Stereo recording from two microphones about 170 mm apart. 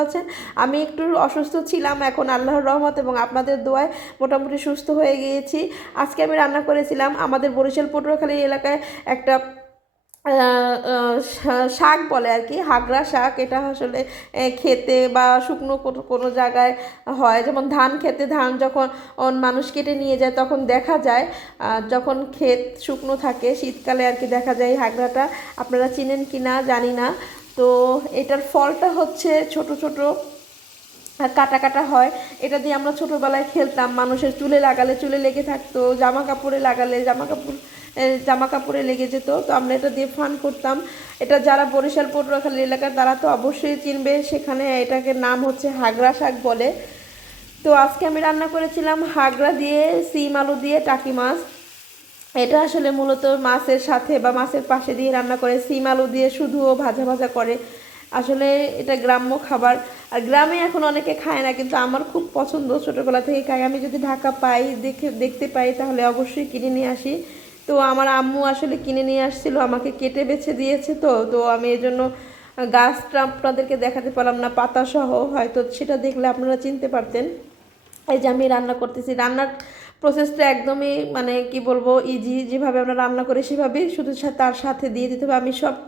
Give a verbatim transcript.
আছেন। আমি একটু অসুস্থ ছিলাম, এখন আল্লাহর রহমত এবং আপনাদের দোয়ায় মোটামুটি সুস্থ হয়ে গিয়েছি। আজকে আমি রান্না করেছিলাম আমাদের বরিশাল পটুয়াখালী এলাকায় একটা শাক বলে আর কি, হাগরা শাক। এটা আসলে খেতে বা শুকনো কোনো জায়গায় হয়, যেমন ধান খেতে ধান যখন মানুষ কেটে নিয়ে যায় তখন দেখা যায়, যখন ক্ষেত শুকনো থাকে শীতকালে আর কি দেখা যায় হাগরাটা। আপনারা চিনেন কি না জানি না। তো এটার ফলটা হচ্ছে ছোট ছোট কাটা কাটা হয়। এটা দিয়ে আমরা ছোটোবেলায় খেলতাম, মানুষের চুলে লাগালে চুলে লেগে থাকতো, জামা কাপড়ে লাগালে জামা কাপড় জামা কাপড়ে লেগে যেত। তো আমরা এটা দিয়ে ফান করতাম। এটা যারা বরিশাল পটুয়াখালী এলাকার তারা তো অবশ্যই চিনবে, সেখানে এটাকে নাম হচ্ছে হাগরা শাক বলে। তো আজকে আমি রান্না করেছিলাম হাগরা দিয়ে সিম আলু দিয়ে টাকি মাছ। এটা আসলে মূলত মাছের সাথে বা মাছের পাশে দিয়ে রান্না করে, সিম আলু দিয়ে শুধুও ভাজা ভাজা করে। আসলে এটা গ্রাম্য খাবার, আর গ্রামে এখন অনেকে খায় না, কিন্তু আমার খুব পছন্দ, ছোটোবেলা থেকে খাই। আমি যদি ঢাকা পাই দেখে দেখতে পাই তাহলে অবশ্যই কিনে নিয়ে আসি। তো আমার আম্মু আসলে কিনে নিয়ে আসছিল, আমাকে কেটে বেছে দিয়েছে। তো তো আমি এই জন্য গাছটা আপনাদেরকে দেখাতে পারলাম না, পাতাসহ, হয়তো সেটা দেখলে আপনারা চিনতে পারতেন। এই যে আমি রান্না করতেছি, রান্নার প্রসেসটা একদমই মানে কি বলবো ইজি, যেভাবে আমরা রান্না করি সেভাবেই, শুধু তার সাথে দিয়ে দিতে হবে। আমি সব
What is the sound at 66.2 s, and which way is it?
Speech, 5° right (ahead or behind).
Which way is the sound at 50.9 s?
15° left (ahead or behind).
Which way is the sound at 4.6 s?
15° left (ahead or behind).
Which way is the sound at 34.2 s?
Centre (ahead or behind).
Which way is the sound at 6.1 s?
10° right (ahead or behind).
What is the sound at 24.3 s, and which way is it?
Speech, centre (ahead or behind).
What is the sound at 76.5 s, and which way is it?
Speech, 5° right (ahead or behind).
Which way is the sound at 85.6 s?
25° left (ahead or behind).